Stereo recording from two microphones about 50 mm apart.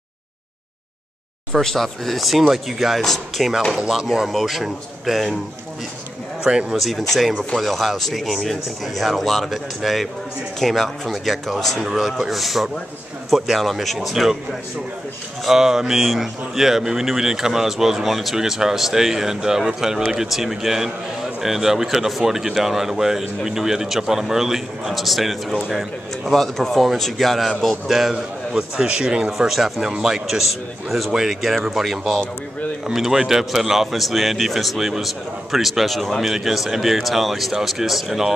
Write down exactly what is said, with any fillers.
First off, it seemed like you guys came out with a lot more emotion than Franton was even saying before the Ohio State game. You didn't think that you had a lot of it today. Came out from the get-go, seemed to really put your foot down on Michigan State. Yep. Uh, I mean, yeah, I mean, we knew we didn't come out as well as we wanted to against Ohio State, and uh, we're playing a really good team again, and uh, we couldn't afford to get down right away, and we knew we had to jump on them early and sustain it through the whole game. How about the performance you got out of both Dev with his shooting in the first half, and then Mike, just his way to get everybody involved? I mean, the way Dev played on offensively and defensively was pretty special. I mean, against N B A talent like Stauskas and all.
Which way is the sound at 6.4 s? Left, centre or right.
Centre.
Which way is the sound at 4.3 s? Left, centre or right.
Centre.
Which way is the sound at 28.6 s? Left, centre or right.
Centre.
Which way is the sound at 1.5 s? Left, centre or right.
Centre.